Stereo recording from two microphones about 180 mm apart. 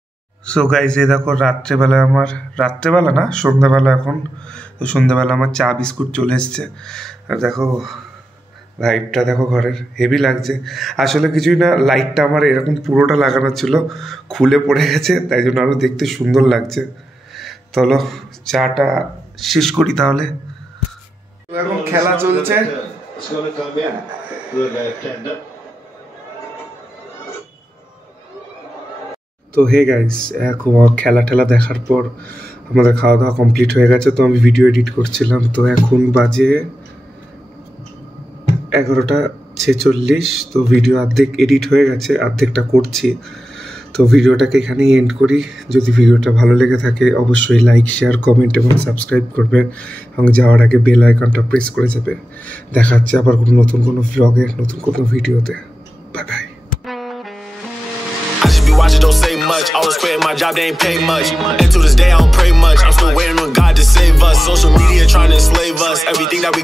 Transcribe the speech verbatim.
So guys এই দেখো রাত্রেবেলায় আমার রাত্রেবেলা না সন্ধ্যাবেলা এখন তো সন্ধ্যাবেলা আমার চা বিস্কুট চলে এসছে আর দেখো লাইটটা দেখো ঘরের হেভি লাগছে আসলে কিছুই না লাইটটা আমার এরকম পুরোটা লাগানো ছিল খুলে পড়ে গেছে তাই জন্য আরও দেখতে সুন্দর লাগছে চলো চাটা শেষ করি তাহলে এখন খেলা চলছে তো হে গাইস এখন খেলা ঠেলা দেখার পর আমাদের খাওয়া দাওয়া কমপ্লিট হয়ে গেছে তো আমি ভিডিও এডিট করছিলাম তো এখন বাজে এগারোটা ছেচল্লিশ তো ভিডিও অর্ধেক এডিট হয়ে গেছে অর্ধেকটা করছি তো ভিডিওটাকে এখানেই এন্ড করি যদি ভিডিওটা ভালো লেগে থাকে অবশ্যই লাইক শেয়ার কমেন্ট এবং সাবস্ক্রাইব করবেন এবং যাওয়ার আগে বেল আইকনটা প্রেস করে যাবেন দেখা হচ্ছে আবার কোনো নতুন কোনো ভ্লগে নতুন কোনো ভিডিওতে bye bye Watching don't say much. I was quitting my job, they ain't pay much. And to this day, I don't pray much. I'm still waiting on God to save us. Social media trying to enslave us. Everything that we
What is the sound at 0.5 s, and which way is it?
A man's voice, 5° left (ahead or behind).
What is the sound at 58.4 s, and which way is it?
Speech, centre (ahead or behind).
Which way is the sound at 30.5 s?
10° left (ahead or behind).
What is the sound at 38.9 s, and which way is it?
Speech, centre (ahead or behind).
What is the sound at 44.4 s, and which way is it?
Speech, centre (ahead or behind).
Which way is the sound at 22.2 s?
10° right (ahead or behind).